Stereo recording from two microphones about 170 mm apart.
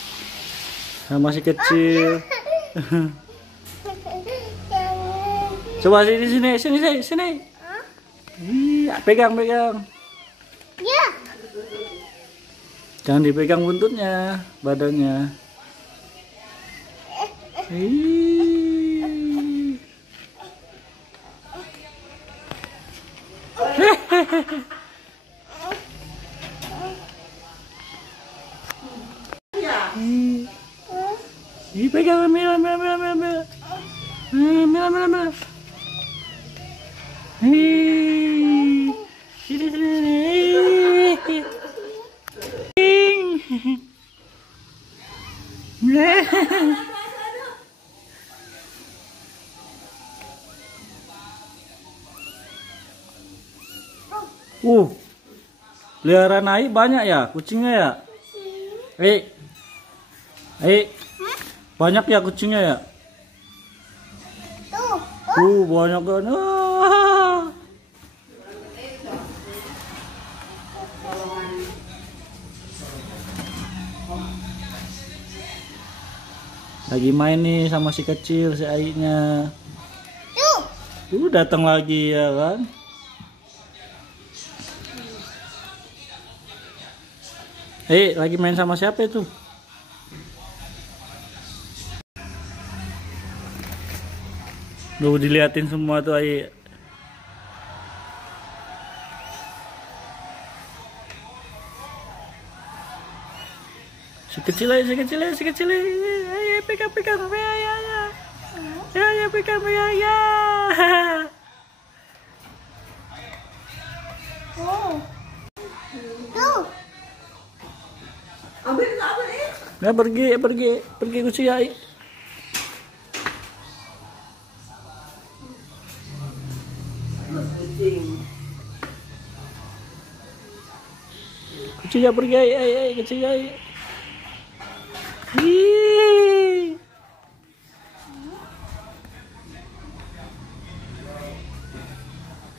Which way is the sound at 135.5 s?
5° right (ahead or behind).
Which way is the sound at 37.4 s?
20° right (ahead or behind).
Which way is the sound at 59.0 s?
25° right (ahead or behind).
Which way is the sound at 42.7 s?
10° right (ahead or behind).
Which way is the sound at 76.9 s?
25° right (ahead or behind).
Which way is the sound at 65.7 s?
25° right (ahead or behind).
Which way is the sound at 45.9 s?
15° right (ahead or behind).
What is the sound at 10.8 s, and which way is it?
Children playing, 30° right (ahead or behind).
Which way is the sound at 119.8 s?
15° right (ahead or behind).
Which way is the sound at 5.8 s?
15° right (ahead or behind).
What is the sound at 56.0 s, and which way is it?
Speech, 15° right (ahead or behind).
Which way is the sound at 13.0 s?
10° right (ahead or behind).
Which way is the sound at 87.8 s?
25° right (ahead or behind).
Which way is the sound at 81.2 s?
30° right (ahead or behind).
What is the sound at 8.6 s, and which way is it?
Speech, 10° right (ahead or behind).